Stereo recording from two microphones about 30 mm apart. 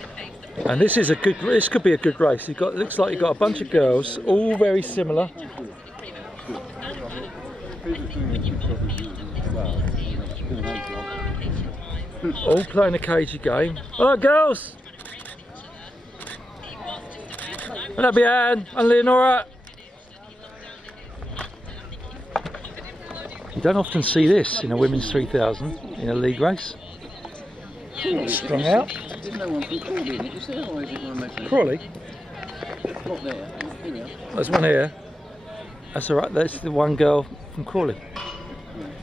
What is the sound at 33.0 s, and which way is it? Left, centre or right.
Speech, centre.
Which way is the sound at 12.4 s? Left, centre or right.
Left.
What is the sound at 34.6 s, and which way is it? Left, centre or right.
Speech, right.